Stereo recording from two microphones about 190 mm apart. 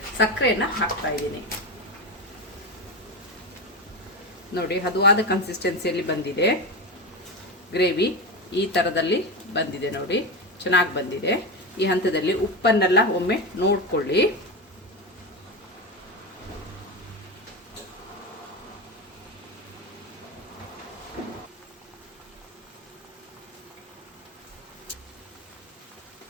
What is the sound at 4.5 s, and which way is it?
Speech, 60° left (ahead or behind).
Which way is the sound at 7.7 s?
60° left (ahead or behind).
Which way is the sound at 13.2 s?
65° left (ahead or behind).